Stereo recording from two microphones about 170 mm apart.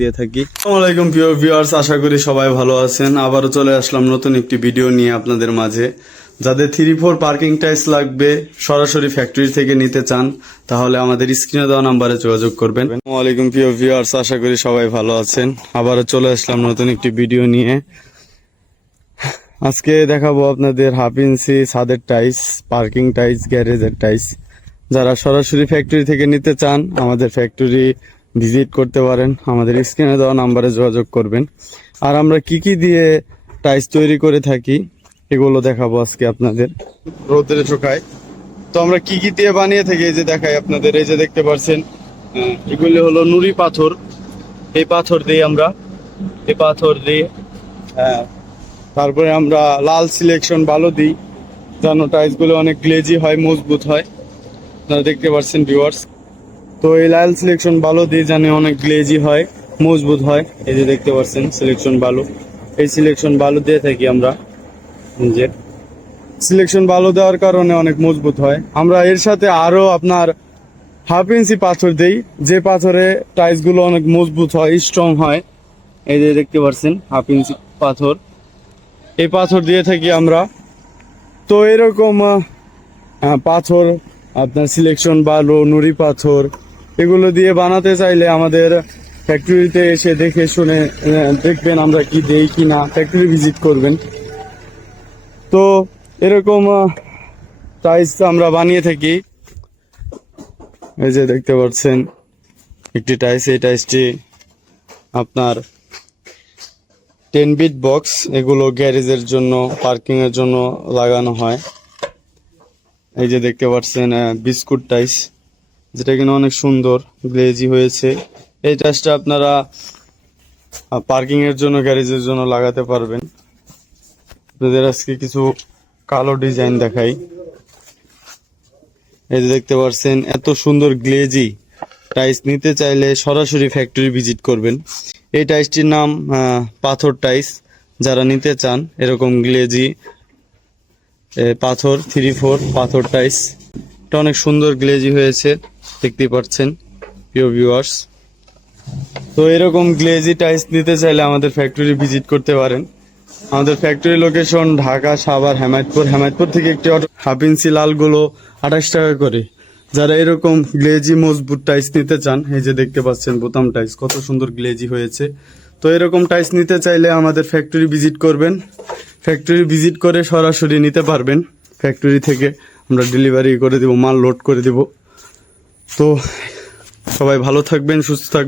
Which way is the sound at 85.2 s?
10° left (ahead or behind).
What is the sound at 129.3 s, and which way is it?
Speech, centre (ahead or behind).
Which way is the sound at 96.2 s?
10° left (ahead or behind).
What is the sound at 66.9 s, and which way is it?
A man's voice, centre (ahead or behind).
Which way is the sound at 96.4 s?
Centre (ahead or behind).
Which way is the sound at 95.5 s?
Centre (ahead or behind).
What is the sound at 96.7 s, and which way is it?
A man's voice, 20° right (ahead or behind).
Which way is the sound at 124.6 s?
5° right (ahead or behind).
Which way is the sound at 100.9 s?
15° left (ahead or behind).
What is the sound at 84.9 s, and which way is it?
Speech, 20° left (ahead or behind).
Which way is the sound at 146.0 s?
5° left (ahead or behind).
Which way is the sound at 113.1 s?
5° right (ahead or behind).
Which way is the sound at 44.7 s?
5° right (ahead or behind).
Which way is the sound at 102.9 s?
10° right (ahead or behind).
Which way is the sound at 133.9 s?
5° left (ahead or behind).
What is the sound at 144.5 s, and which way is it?
A man's voice, 5° left (ahead or behind).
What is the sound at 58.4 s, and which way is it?
A man's voice, centre (ahead or behind).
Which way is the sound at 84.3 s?
40° left (ahead or behind).